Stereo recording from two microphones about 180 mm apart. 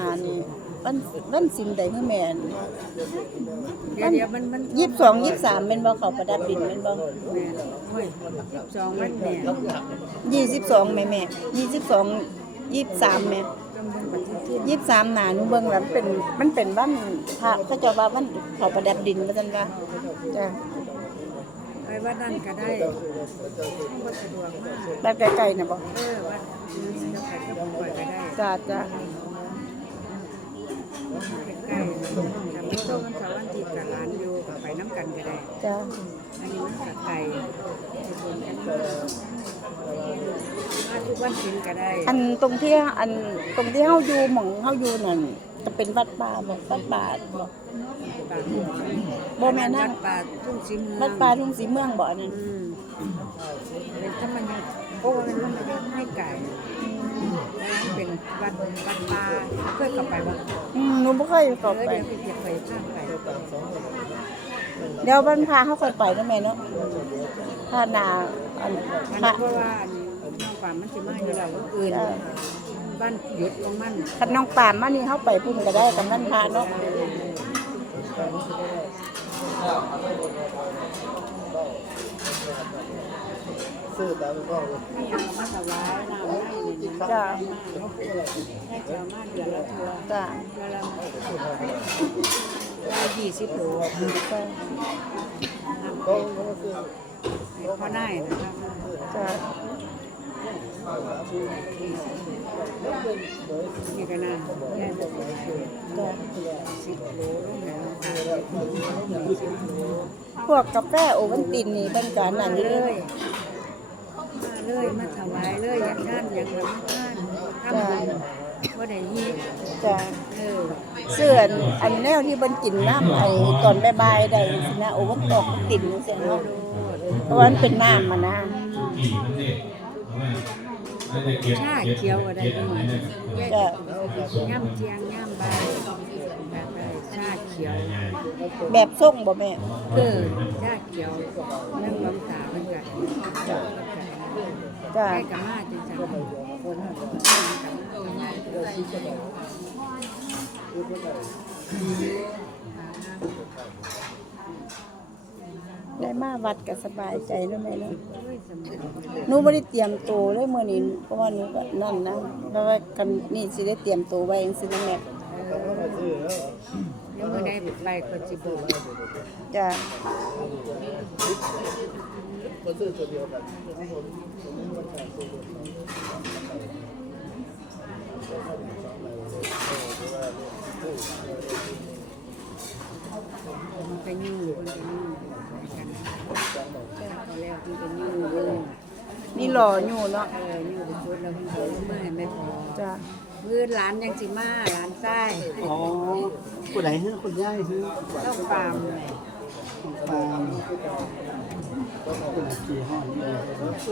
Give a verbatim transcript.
อันนี้วันวันสินใดคือแม่นเดี๋ยวเดี๋ยวมันมันยี่สิบสอง ยี่สิบสามแม่นบ่เขาประดับดินแม่นบ่แม่โอ้ยยี่สิบสองมันแม่ยี่สิบสองแม่แม่ยี่สิบสอง ยี่สิบสามแม่ยี่สิบสามหน้าหนูเบิ่งแล้วเป็นมันเป็นวันพระเขาเจ้าว่าวันเขาประดับดินว่าซั่นว่าจ้ะไปวัดนั้นก็ได้บ่สะดวกมากแบบไกลๆน่ะบ่เออวัดสิเจ้าไปก็บ่ก็ได้จ้ะจ้ะใกล้ๆทำโตมันสวันที่กับร้านอยู่ก็ไปนำกันก็ได้จ้ะอันนี้มันก็ไกลมาทุกวันศีลก็ได้อันตรงที่อันตรงที่เฮาอยู่หม่องเฮาอยู่นั่นจะเป็นวัดป่าบ่วัดป่าบ่บ่แม่นวัดป่าทุ่งศรีเมืองวัดป่าทุ่งศรีเมืองบ่อันนั้นอืมเป็นธรรมยุทธ์โอ้เป็นธรรมยุทธ์ให้ไก่เป็นวัดวัดป่าเคยเข้าไปบ่อืมหนูบ่เคยเข้าไปเดี๋ยวไปไปข้ามไปเดี๋ยววันพาเฮาค่อยไปเนาะแม่เนาะถ้าหน้าอันเพราะว่าน้องปามมันสิมาอยู่แล้วอื่นบ้านหยุดของมันคันน้องปามมานี่เฮาไปพุ่นก็ได้กับมันพาเนาะซื้อตามก็มีเอามาถวายน้ำให้นี่จ้ะให้เจ้ามาเดือนละตัวจ้ะเดือนละยี่สิบโลก็พอได้นะครับจ้ะนี่ก็น่าแย่จะจ้ะสิบโลลงแล้วพวกกาแฟโอวัลตินนี่เป็นการนั่นเลยมาเลยมาถวายเลยอย่างท่านอย่างแบบท่านทำบุญว่าได้ยีจ้ะเออเสื้ออันแนวที่บนกินน้ำไอ้ตอนบ่ายๆได้สินะโอวัลตินเสียเนาะเพราะว่ามันเป็นน้ำมานะชาเขียวอะไรด้วยจะย่ำเจียงย่ำใบแบบไรชาเขียวแบบส้มบ่แม่เออชาเขียวนั่งล้อมตาเหมือนกันจ้ะจ้ะให้กับมาจริงจังได้มาวัดก็สบายใจแล้วแม่เนาะหนูบ่ได้เตรียมตัวเลยมื้อนี้เพราะว่าหนูก็นั่นนะเพราะว่ากันนี่สิได้เตรียมตัวไว้จังซี่นะแม่เดี๋ยวมื้อใดไปก็สิบอกจ้ะบ่ซื้อตัวเดียวกันมันก็ยุ่งมันก็ยุ่งกันเขาแล้วที่เป็นยุ่งเลยนี่หล่ออยู่เนาะเอออยู่เป็นชุดแล้วมันเมื่อไหร่ไม่พอจ้ะมือร้านยังสิมาร้านไส้อ๋อคนไหนฮะคนย่ายคือต้องฟาร์มฟาร์มกี่ห้อง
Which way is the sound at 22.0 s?
60° right (ahead or behind).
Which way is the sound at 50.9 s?
30° right (ahead or behind).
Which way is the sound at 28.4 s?
10° right (ahead or behind).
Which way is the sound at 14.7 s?
40° right (ahead or behind).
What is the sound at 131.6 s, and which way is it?
Speech, 65° right (ahead or behind).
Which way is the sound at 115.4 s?
55° right (ahead or behind).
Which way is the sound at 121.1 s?
15° right (ahead or behind).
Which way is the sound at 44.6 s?
30° right (ahead or behind).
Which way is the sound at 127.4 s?
25° right (ahead or behind).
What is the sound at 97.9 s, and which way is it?
Speech, 55° right (ahead or behind).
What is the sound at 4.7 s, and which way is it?
Speech, 25° right (ahead or behind).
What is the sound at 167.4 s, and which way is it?
Speech, 55° right (ahead or behind).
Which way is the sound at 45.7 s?
25° right (ahead or behind).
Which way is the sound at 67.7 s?
20° right (ahead or behind).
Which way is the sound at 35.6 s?
25° right (ahead or behind).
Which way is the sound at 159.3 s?
20° right (ahead or behind).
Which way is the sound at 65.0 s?
15° right (ahead or behind).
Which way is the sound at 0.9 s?
25° right (ahead or behind).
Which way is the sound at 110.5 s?
20° right (ahead or behind).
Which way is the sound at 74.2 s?
10° right (ahead or behind).